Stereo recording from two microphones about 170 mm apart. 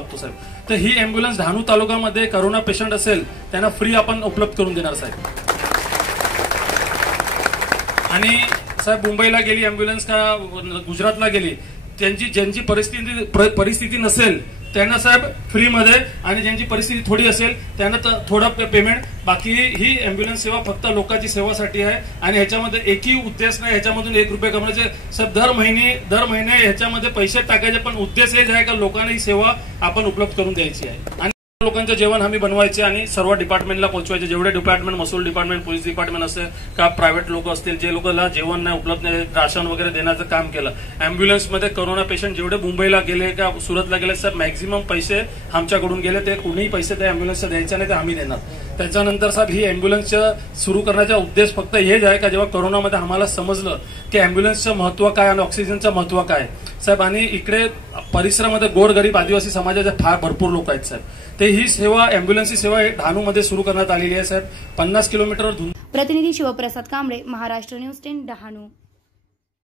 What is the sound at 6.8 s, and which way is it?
Applause, 80° left.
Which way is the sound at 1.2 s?
25° left (ahead or behind).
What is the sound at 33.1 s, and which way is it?
A man's voice, 5° left (ahead or behind).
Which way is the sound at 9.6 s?
10° left (ahead or behind).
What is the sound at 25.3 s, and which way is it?
Speech, 25° left (ahead or behind).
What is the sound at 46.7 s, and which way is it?
A man's voice, 20° left (ahead or behind).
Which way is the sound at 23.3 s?
20° left (ahead or behind).